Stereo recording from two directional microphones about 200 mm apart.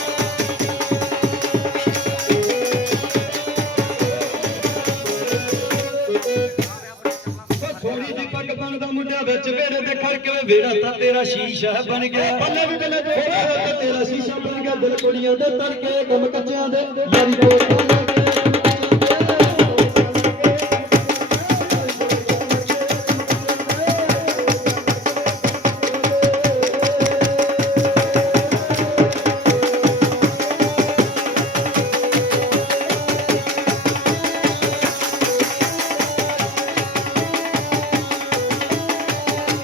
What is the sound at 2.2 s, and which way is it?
Music, 40° right (ahead or behind).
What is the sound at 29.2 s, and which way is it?
Music, 35° right (ahead or behind).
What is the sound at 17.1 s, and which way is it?
Music, 30° right (ahead or behind).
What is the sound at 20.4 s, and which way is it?
Music, 40° right (ahead or behind).